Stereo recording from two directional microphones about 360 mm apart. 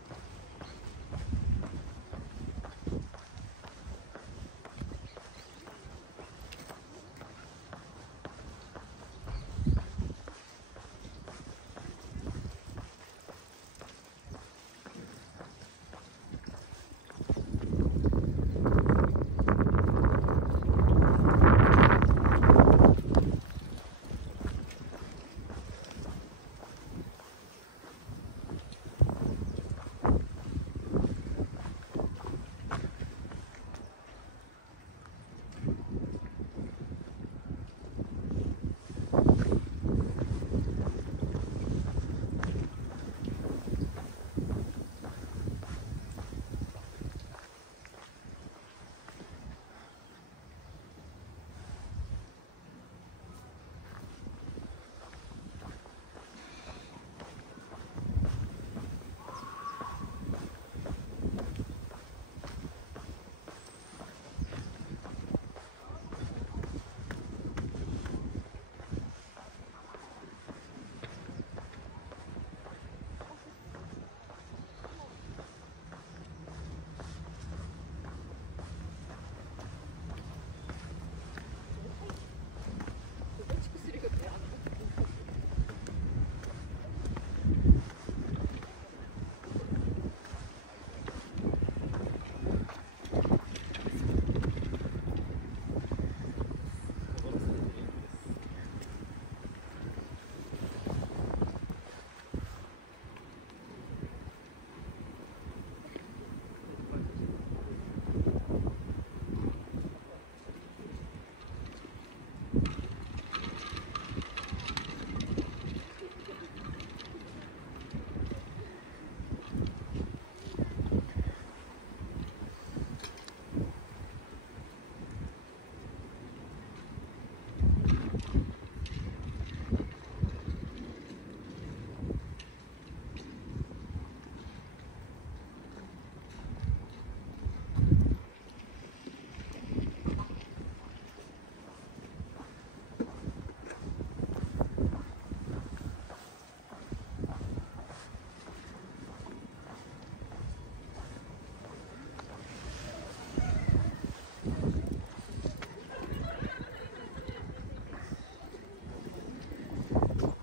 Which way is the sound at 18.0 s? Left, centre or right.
Right.